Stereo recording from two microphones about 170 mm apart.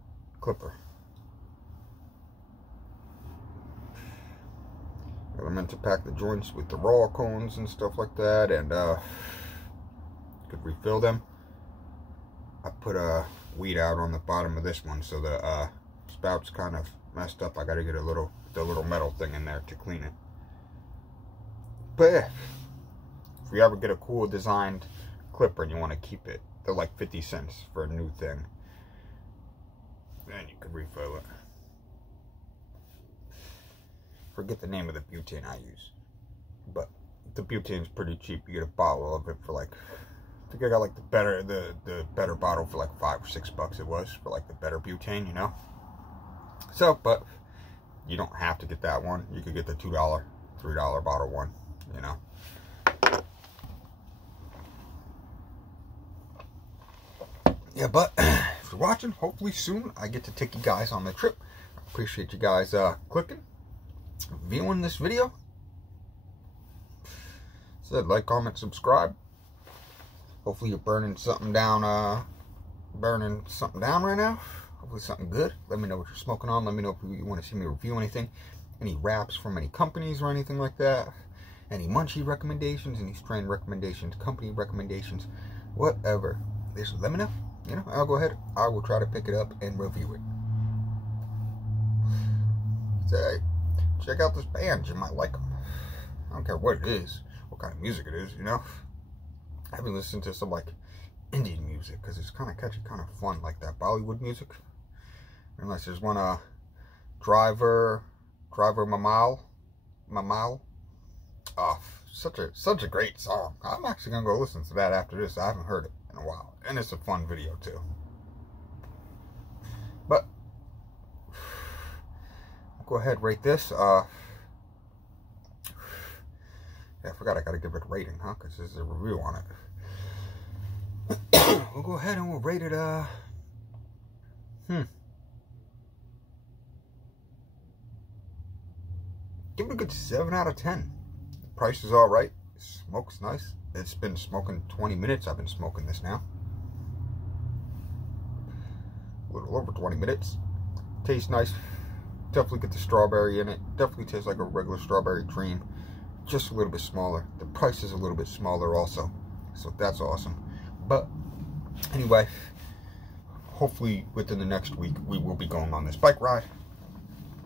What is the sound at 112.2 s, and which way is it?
Speech, 15° left (ahead or behind).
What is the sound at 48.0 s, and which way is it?
Speech, 10° left (ahead or behind).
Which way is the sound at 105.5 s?
15° left (ahead or behind).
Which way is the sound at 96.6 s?
10° left (ahead or behind).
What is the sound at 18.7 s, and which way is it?
Speech, centre (ahead or behind).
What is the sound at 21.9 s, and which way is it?
Speech, centre (ahead or behind).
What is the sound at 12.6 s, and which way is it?
Speech, 10° left (ahead or behind).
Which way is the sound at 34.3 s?
10° left (ahead or behind).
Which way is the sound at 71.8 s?
5° left (ahead or behind).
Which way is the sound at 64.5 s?
10° left (ahead or behind).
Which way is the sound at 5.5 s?
10° left (ahead or behind).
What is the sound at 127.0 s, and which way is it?
Speech, 15° left (ahead or behind).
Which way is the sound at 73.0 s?
15° left (ahead or behind).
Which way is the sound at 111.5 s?
10° left (ahead or behind).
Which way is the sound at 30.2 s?
Centre (ahead or behind).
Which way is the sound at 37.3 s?
5° left (ahead or behind).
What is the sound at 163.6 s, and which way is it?
Speech, centre (ahead or behind).